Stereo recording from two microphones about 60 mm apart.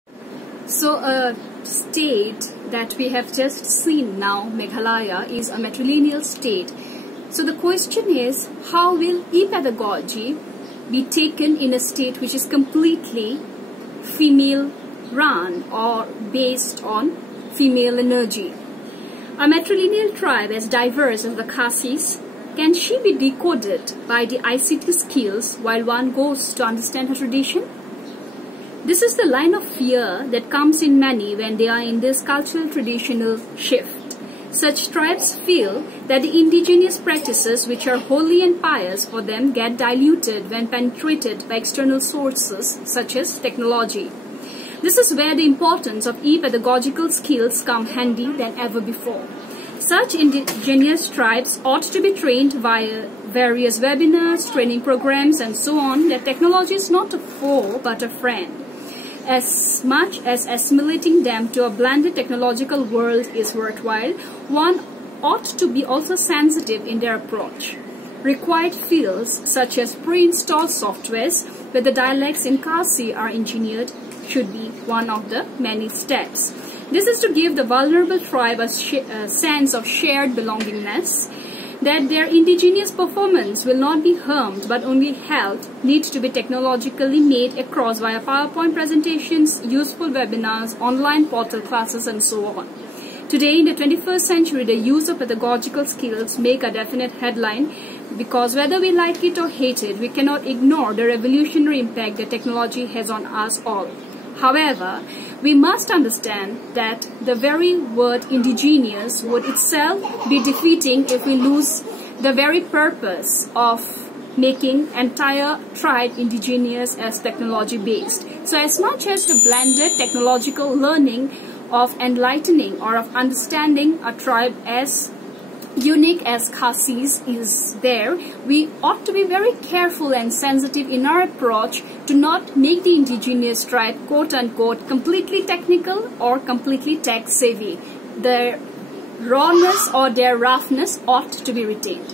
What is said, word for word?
So a state that we have just seen now, Meghalaya, is a matrilineal state. So the question is, how will e-pedagogy be taken in a state which is completely female run or based on female energy? A matrilineal tribe as diverse as the Khasis, can she be decoded by the I C T skills while one goes to understand her tradition? This is the line of fear that comes in many when they are in this cultural traditional shift. Such tribes feel that the indigenous practices which are holy and pious for them get diluted when penetrated by external sources such as technology. This is where the importance of e-pedagogical skills come handy than ever before. Such indigenous tribes ought to be trained via various webinars, training programs and so on, that technology is not a foe but a friend, as much as assimilating them to a blended technological world is worthwhile. One ought to be also sensitive in their approach. Required fields such as pre-installed softwares where the dialects in Khasi are engineered should be one of the many steps. This is to give the vulnerable tribe a, a sense of shared belongingness, that their indigenous performance will not be harmed but only helped, need to be technologically made across via PowerPoint presentations, useful webinars, online portal classes and so on. Today in the twenty-first century, the use of pedagogical skills make a definite headline because whether we like it or hate it, we cannot ignore the revolutionary impact that technology has on us all. However, we must understand that the very word indigenous would itself be defeating if we lose the very purpose of making entire tribe indigenous as technology based. So as much as the blended technological learning of enlightening or of understanding a tribe as unique as Khasis is there, we ought to be very careful and sensitive in our approach to not make the indigenous tribe quote-unquote completely technical or completely tech-savvy. Their rawness or their roughness ought to be retained.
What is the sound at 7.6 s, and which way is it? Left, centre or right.
A woman's voice, right.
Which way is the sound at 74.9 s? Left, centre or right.
Right.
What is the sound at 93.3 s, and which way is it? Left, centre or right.
A woman's voice, right.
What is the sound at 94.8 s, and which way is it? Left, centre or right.
A woman's voice, right.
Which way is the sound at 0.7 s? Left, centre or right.
Right.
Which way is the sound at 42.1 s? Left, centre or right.
Right.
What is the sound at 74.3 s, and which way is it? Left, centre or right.
Speech, centre.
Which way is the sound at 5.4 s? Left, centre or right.
Right.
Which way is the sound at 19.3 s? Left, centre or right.
Right.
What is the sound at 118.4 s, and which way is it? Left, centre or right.
A woman's voice, right.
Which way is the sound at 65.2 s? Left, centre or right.
Right.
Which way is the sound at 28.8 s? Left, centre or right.
Right.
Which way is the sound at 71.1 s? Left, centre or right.
Right.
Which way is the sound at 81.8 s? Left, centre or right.
Right.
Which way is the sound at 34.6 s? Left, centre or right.
Right.